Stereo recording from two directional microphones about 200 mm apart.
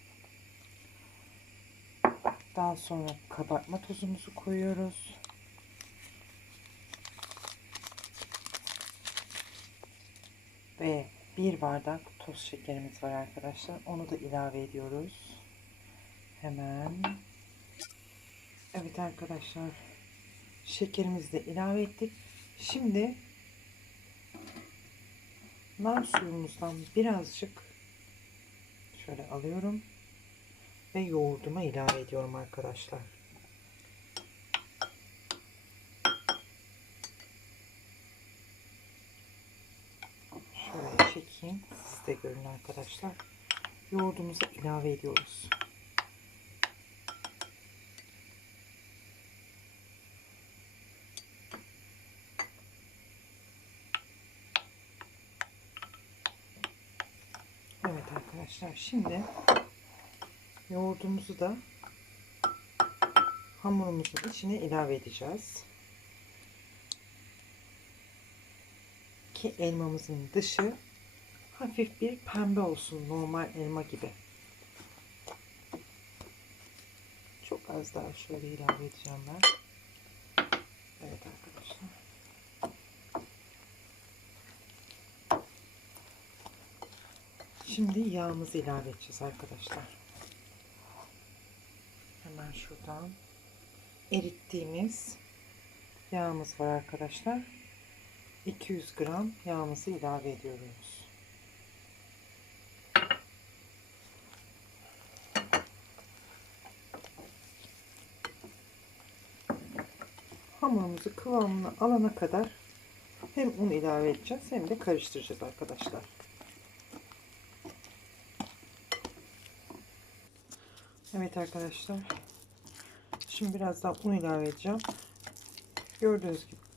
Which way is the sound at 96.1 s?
5° left (ahead or behind).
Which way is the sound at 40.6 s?
10° left (ahead or behind).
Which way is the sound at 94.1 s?
20° right (ahead or behind).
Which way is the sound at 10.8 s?
15° left (ahead or behind).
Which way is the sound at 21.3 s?
10° left (ahead or behind).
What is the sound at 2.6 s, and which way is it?
Speech, 10° left (ahead or behind).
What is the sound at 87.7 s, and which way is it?
Speech, 5° left (ahead or behind).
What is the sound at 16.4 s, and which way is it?
Speech, 15° left (ahead or behind).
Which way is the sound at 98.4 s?
5° left (ahead or behind).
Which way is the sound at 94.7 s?
5° right (ahead or behind).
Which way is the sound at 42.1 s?
10° left (ahead or behind).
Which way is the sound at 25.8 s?
15° left (ahead or behind).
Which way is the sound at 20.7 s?
15° left (ahead or behind).